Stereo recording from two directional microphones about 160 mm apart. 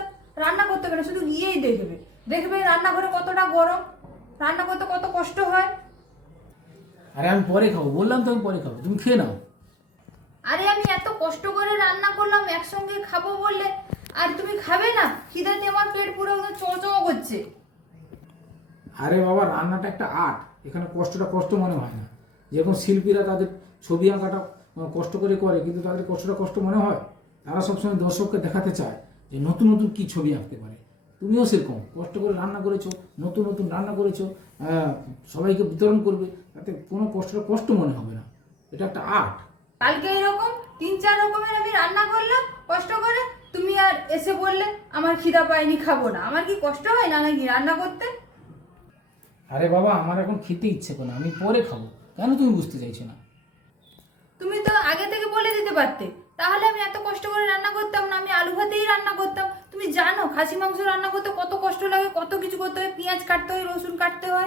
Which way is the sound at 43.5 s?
20° right (ahead or behind).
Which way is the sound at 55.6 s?
5° right (ahead or behind).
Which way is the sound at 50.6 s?
20° right (ahead or behind).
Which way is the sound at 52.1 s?
20° right (ahead or behind).